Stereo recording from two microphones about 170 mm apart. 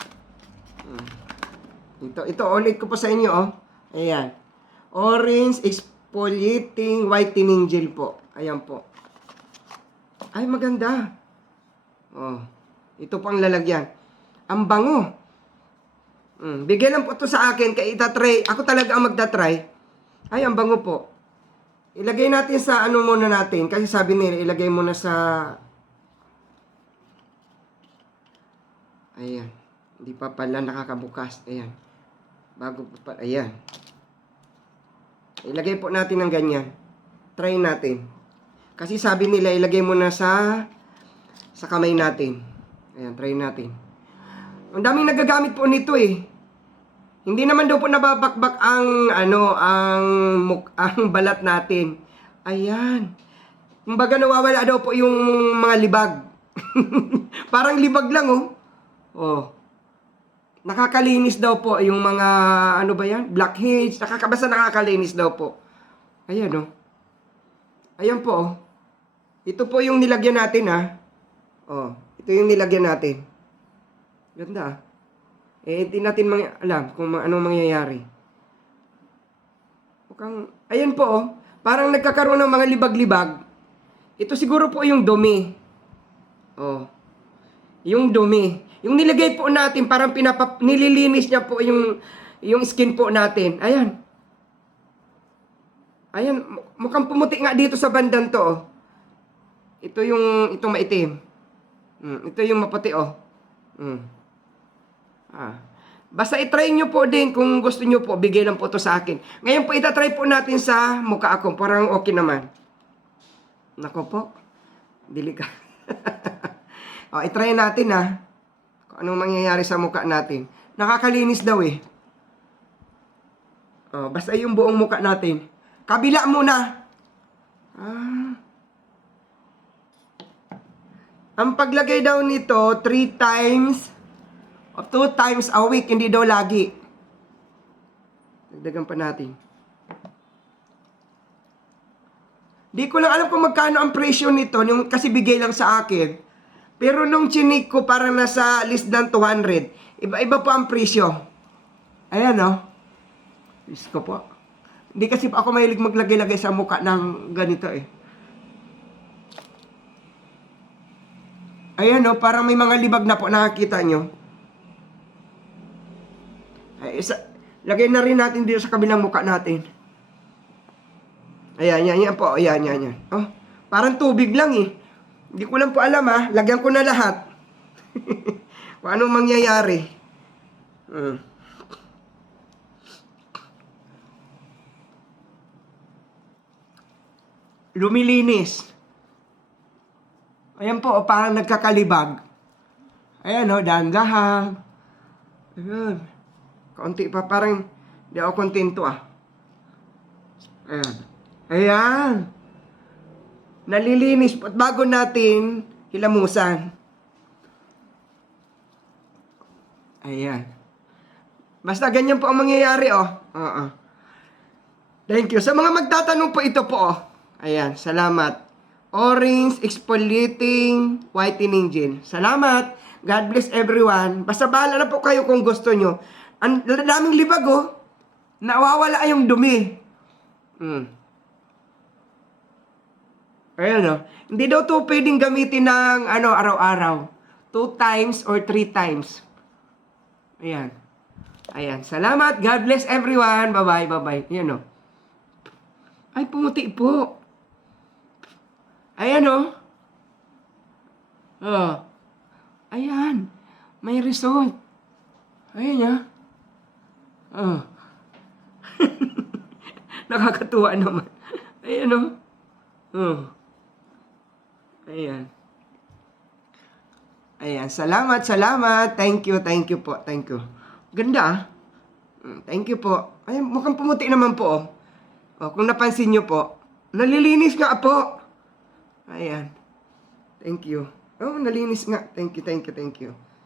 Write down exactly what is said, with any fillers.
Ito, ito ulit ko pa sa inyo, oh. Ayan. Orange exfoliating whitening gel po. Ayan po. Ay, maganda. Oh. Ito po ang lalagyan. Ang bango. Mm, bigyan lang po ito sa akin. Kaya itatry. Ako talaga ang magtatry. Ay, ang bango po. Ilagay natin sa ano muna natin. Kasi sabi nila, ilagay muna sa... Ayan. Hindi pa pala nakakabukas. Ayan. Bago pa. Ayan. Ilagay po natin ng ganyan. Try natin. Kasi sabi nila, ilagay muna sa sa kamay natin. Ayan, try natin. Ang daming nagagamit po nito eh. Hindi naman daw po nababakbak ang ano, ang ang balat natin. Ayan. Kumbaga nawawala daw po yung mga libag. Parang libag lang oh. Oh. Nakakalinis daw po yung mga ano ba yan? Blackheads. Nakakabasa nakakalinis daw po. Ayan oh. Ayan po oh. Ito po yung nilagyan natin ha. Oh, ito yung nilagyan natin. Ganda ah. Eh, hindi natin mang- alam kung ma- anong mangyayari. Mukhang, ayan po oh. Parang nagkakaroon ng mga libag-libag. Ito siguro po yung dumi. Oh. Yung dumi. Yung nilagay po natin, parang pinapap- nililinis niya po yung, yung skin po natin. Ayan. Ayan. Mukhang pumuti nga dito sa bandang to oh. Ito yung, itong maitim. Mm, ito yung maputi oh. Mm. Ah. Basta i-try nyo po din kung gusto nyo po, bigay lang po ito sa akin. Ngayon po itatry po natin sa mukha ako. Parang okay naman. Nako po. Dili ka. O, i-try natin ha. Kung anong mangyayari sa mukha natin. Nakakalinis daw eh. O, basta yung buong mukha natin. Kabila muna. Ah. Ang paglagay daw nito, three times o two times a week, hindi daw lagi. Dagdagan pa natin. Di ko lang alam kung magkano ang presyo nito, yung, kasi bigay lang sa akin. Pero nung chinik ko, parang nasa less than two hundred. Iba-iba po ang presyo. Ayan o. Oh. Diyos ko po. Hindi kasi ako mahilig maglagay-lagay sa mukha ng ganito eh. Ayan o, oh, parang may mga libag na po, nakakita nyo. Ay, isa, lagay na rin natin dito sa kabilang mukha natin. Ayan, yan, yan po. Ayan, yan, yan. Oh, parang tubig lang eh. Hindi ko lang po alam ha. Lagyan ko na lahat. Kung anong mangyayari. Hmm. Lumilinis. Ayan po, parang nagkakalibag. Ayan o, dahan-dahan. Ayan. Kaunti pa, parang hindi ako kontento ah. Ayan. Ayan. Nalilinis po. At bago natin hilamusan. Ayan. Basta ganyan po ang mangyayari oh. Oo. Thank you. Sa mga magtatanong po ito po oh. Ayan, salamat. Orange exfoliating whitening gel. Salamat. God bless everyone. Basta bahala na po kayo kung gusto nyo. Ang daming libag oh. Nawawala yung dumi. Hmm. Ayan oh. Hindi daw ito pwedeng gamitin ng ano, araw-araw. Two times or three times. Ayan. Ayan. Salamat. God bless everyone. Bye-bye. Bye-bye. Ayan oh. Ay, pumuti po. Ayan oh. Oh. Ayan. May result. Ayan ah. Oh. Nakakatuwa naman. Ayan oh. Oh. Ayan. Ayan. Salamat, salamat. Thank you, thank you po. Thank you. Ganda ah. Thank you po. Ay, mukhang pumuti naman po oh. Oh, kung napansin nyo po. Nalilinis nga po. Ayan. Thank you. Oh, nalinis nga. Thank you, thank you, thank you.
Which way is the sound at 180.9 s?
Centre (ahead or behind).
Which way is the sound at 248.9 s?
Centre (ahead or behind).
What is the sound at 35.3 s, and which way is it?
A woman's voice, 5° left (ahead or behind).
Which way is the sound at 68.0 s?
10° left (ahead or behind).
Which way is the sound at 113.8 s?
5° left (ahead or behind).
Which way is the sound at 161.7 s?
20° left (ahead or behind).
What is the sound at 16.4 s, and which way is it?
Speech, 10° left (ahead or behind).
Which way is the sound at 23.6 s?
10° left (ahead or behind).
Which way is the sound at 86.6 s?
5° right (ahead or behind).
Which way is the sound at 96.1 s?
10° right (ahead or behind).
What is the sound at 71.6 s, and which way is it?
Speech, 15° right (ahead or behind).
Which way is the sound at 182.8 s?
5° left (ahead or behind).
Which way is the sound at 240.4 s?
5° left (ahead or behind).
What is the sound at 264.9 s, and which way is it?
Speech, 5° right (ahead or behind).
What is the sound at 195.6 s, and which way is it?
A man's voice, centre (ahead or behind).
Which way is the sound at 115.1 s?
10° left (ahead or behind).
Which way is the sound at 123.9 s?
10° left (ahead or behind).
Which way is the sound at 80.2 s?
15° right (ahead or behind).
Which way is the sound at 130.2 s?
25° left (ahead or behind).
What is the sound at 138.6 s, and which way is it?
Speech, 10° left (ahead or behind).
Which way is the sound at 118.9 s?
10° left (ahead or behind).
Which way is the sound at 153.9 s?
15° left (ahead or behind).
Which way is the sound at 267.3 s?
10° left (ahead or behind).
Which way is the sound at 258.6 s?
15° left (ahead or behind).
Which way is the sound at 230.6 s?
5° right (ahead or behind).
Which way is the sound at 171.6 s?
5° right (ahead or behind).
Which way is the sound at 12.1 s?
10° left (ahead or behind).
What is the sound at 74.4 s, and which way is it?
A man's voice, 10° right (ahead or behind).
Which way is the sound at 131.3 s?
5° left (ahead or behind).